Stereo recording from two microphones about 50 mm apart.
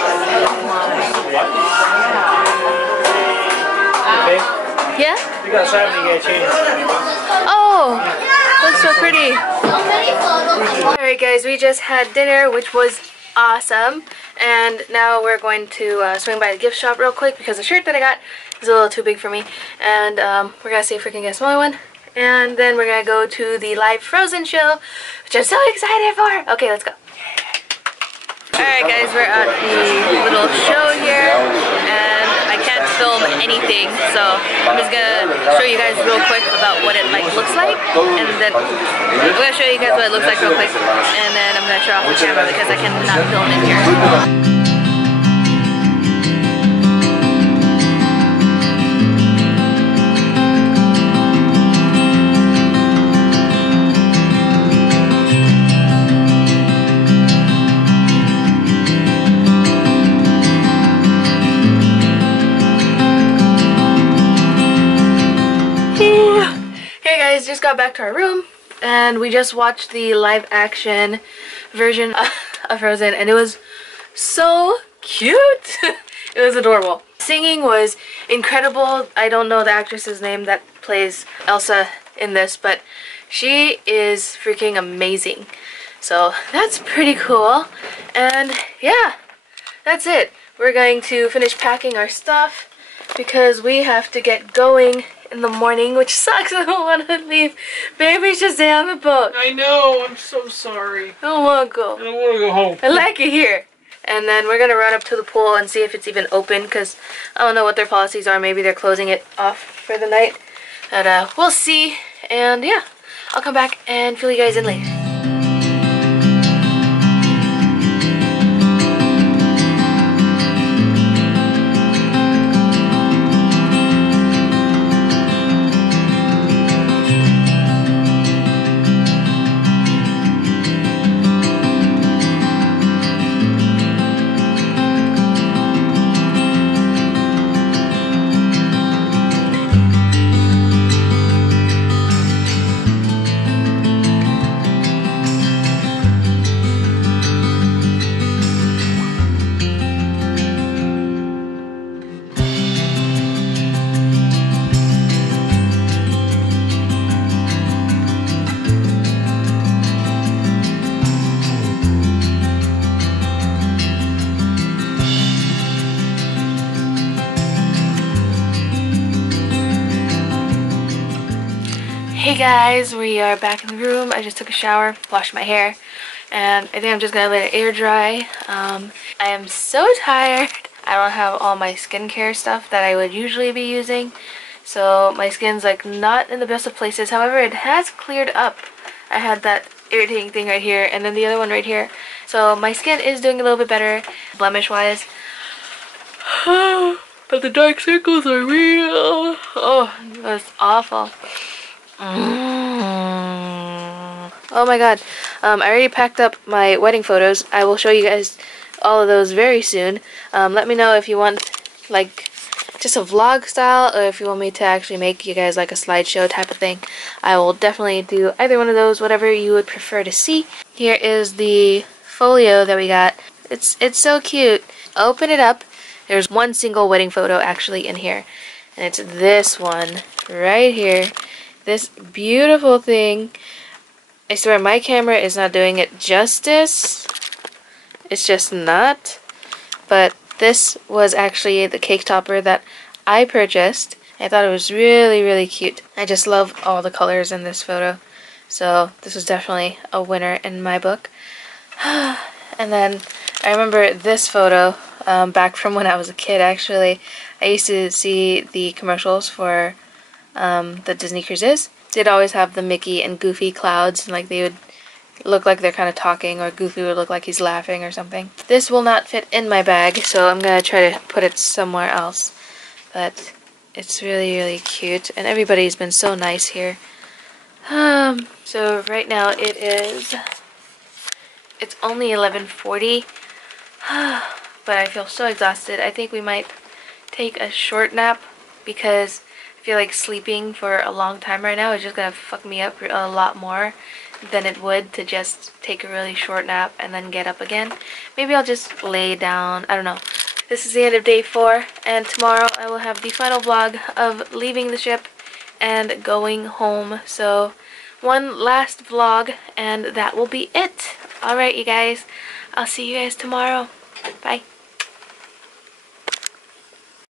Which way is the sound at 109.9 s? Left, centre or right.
Centre.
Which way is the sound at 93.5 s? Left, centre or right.
Left.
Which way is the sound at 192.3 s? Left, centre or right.
Centre.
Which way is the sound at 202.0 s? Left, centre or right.
Centre.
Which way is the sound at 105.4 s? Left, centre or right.
Centre.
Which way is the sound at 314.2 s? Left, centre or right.
Centre.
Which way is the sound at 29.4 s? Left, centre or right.
Centre.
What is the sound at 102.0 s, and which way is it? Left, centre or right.
Speech, right.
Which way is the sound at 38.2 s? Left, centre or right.
Centre.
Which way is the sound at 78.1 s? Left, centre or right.
Centre.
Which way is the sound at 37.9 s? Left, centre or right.
Right.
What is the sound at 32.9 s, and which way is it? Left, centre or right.
Speech, centre.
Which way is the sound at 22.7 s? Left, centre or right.
Centre.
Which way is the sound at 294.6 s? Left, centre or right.
Centre.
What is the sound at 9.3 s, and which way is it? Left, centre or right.
Speech, right.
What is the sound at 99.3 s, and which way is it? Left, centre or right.
Speech, right.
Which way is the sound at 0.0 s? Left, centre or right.
Right.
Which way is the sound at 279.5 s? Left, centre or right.
Centre.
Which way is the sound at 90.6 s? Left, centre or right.
Centre.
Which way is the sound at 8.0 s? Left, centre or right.
Right.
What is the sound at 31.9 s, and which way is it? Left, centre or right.
Speech, centre.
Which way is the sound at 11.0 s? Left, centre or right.
Centre.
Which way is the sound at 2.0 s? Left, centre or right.
Centre.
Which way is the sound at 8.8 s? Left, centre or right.
Centre.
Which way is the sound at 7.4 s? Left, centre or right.
Centre.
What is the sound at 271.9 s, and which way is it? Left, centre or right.
Speech, centre.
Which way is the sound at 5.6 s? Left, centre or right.
Right.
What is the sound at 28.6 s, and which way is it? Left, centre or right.
Speech, centre.